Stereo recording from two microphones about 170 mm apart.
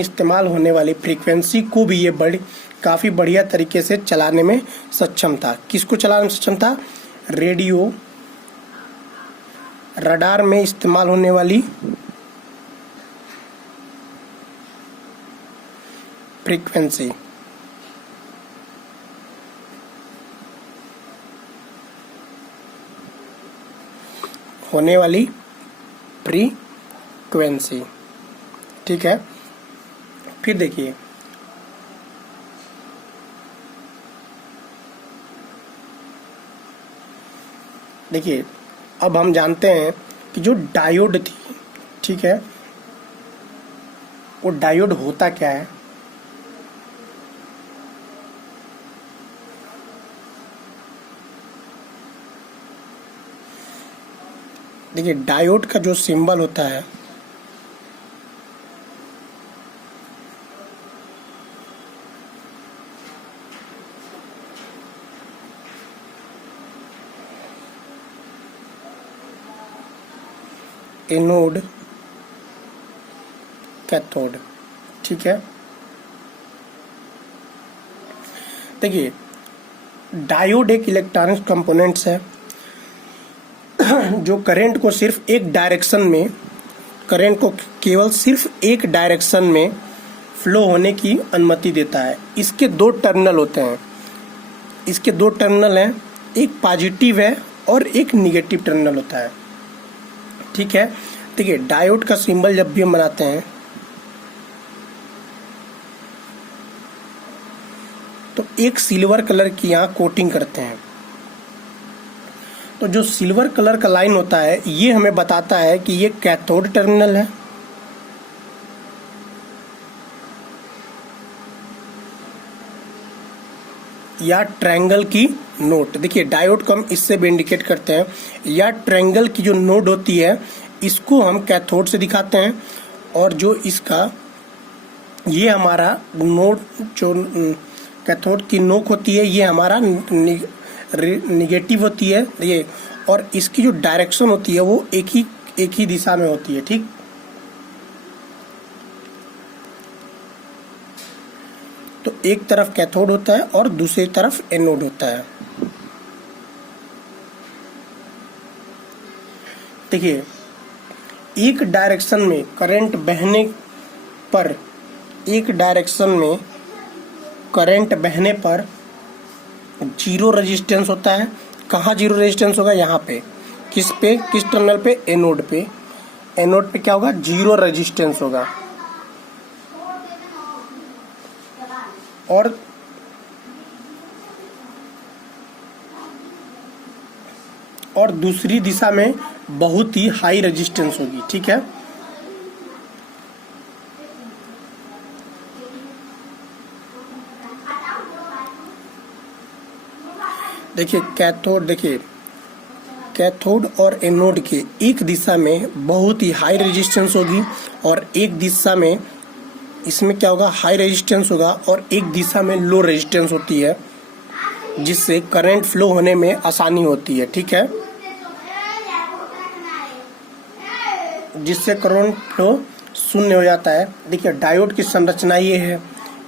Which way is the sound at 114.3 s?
70° right (ahead or behind).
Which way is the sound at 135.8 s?
90° right.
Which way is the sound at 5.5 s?
70° right (ahead or behind).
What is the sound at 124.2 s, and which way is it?
Speech, 80° right.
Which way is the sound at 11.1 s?
85° right.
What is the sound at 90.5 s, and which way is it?
Speech, 90° right.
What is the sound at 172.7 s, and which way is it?
Speech, 40° right (ahead or behind).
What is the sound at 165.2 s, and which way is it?
Speech, 40° right (ahead or behind).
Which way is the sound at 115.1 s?
45° right (ahead or behind).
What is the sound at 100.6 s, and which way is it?
Speech, 90° right.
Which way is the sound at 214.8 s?
90° right.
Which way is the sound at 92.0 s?
70° right (ahead or behind).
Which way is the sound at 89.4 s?
90° right.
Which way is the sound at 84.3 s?
85° right.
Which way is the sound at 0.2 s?
85° right.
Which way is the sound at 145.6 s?
90° right.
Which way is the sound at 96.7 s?
90° right.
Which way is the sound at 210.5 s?
90° right.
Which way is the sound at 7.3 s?
90° right.